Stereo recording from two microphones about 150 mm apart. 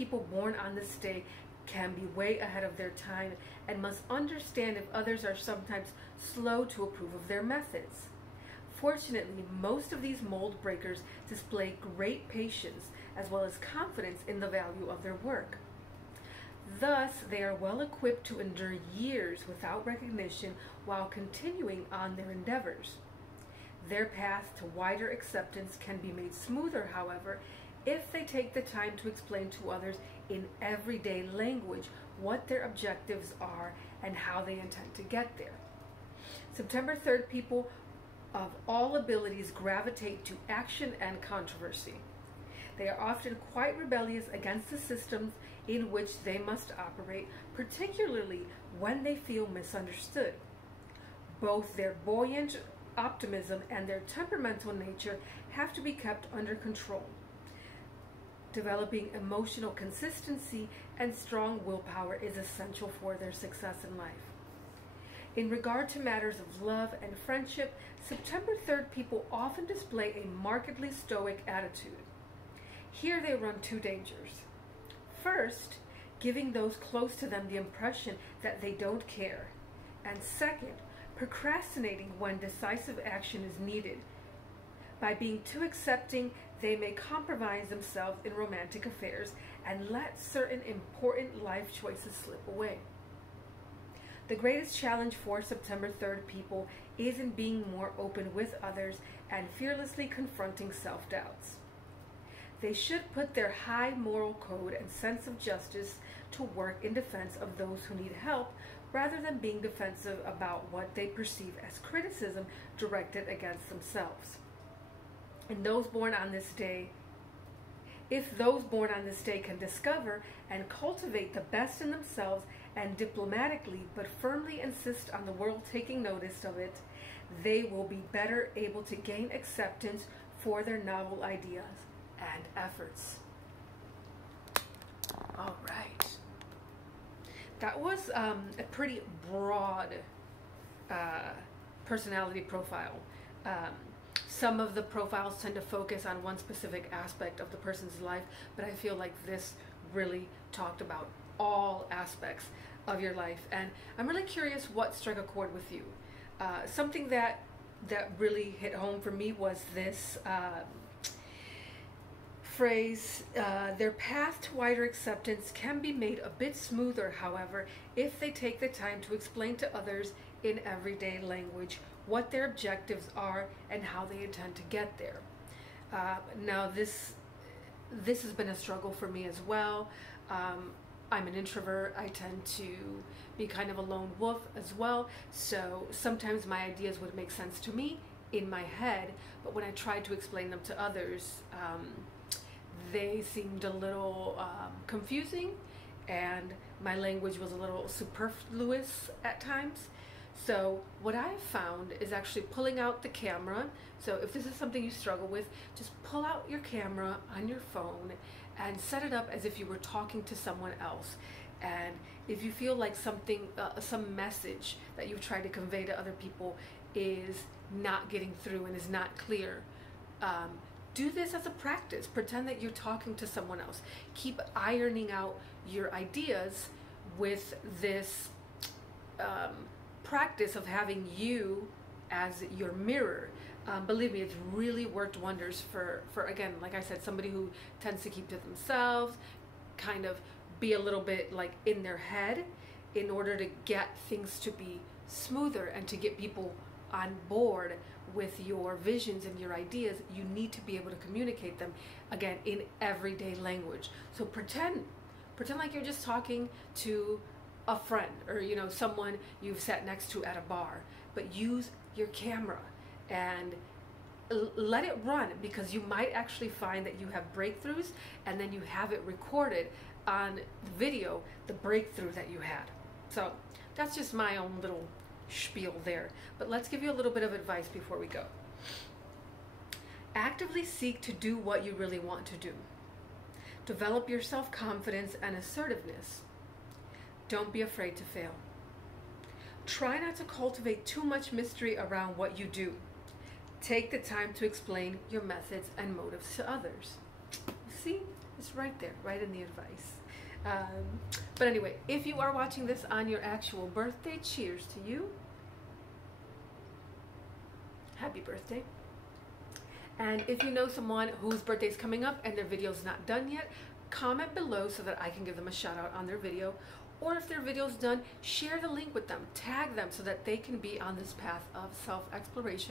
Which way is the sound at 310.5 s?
Centre (ahead or behind).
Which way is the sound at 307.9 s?
5° left (ahead or behind).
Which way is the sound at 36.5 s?
10° left (ahead or behind).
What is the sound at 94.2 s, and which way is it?
A woman's voice, 15° left (ahead or behind).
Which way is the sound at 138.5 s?
5° left (ahead or behind).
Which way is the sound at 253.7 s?
Centre (ahead or behind).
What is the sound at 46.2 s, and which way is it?
Speech, 10° left (ahead or behind).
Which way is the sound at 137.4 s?
5° left (ahead or behind).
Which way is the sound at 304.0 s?
5° left (ahead or behind).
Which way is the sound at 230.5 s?
Centre (ahead or behind).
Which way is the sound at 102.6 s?
10° left (ahead or behind).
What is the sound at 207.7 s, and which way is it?
A woman's voice, 5° left (ahead or behind).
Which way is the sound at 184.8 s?
5° left (ahead or behind).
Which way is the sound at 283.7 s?
Centre (ahead or behind).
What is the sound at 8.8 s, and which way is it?
A woman's voice, 10° left (ahead or behind).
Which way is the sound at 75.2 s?
10° left (ahead or behind).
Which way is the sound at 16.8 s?
10° left (ahead or behind).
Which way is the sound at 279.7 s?
Centre (ahead or behind).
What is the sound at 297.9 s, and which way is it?
A woman's voice, 5° left (ahead or behind).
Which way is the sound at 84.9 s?
15° left (ahead or behind).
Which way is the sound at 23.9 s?
10° left (ahead or behind).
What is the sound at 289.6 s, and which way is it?
A woman's voice, centre (ahead or behind).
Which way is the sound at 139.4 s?
5° left (ahead or behind).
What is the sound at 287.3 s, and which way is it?
A woman's voice, 5° left (ahead or behind).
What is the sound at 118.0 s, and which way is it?
A woman's voice, 10° left (ahead or behind).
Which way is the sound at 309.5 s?
15° right (ahead or behind).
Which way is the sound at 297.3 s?
Centre (ahead or behind).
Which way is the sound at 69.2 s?
10° left (ahead or behind).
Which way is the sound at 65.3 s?
10° left (ahead or behind).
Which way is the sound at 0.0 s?
10° left (ahead or behind).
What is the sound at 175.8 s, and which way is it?
A woman's voice, centre (ahead or behind).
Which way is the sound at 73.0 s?
10° left (ahead or behind).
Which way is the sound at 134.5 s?
20° right (ahead or behind).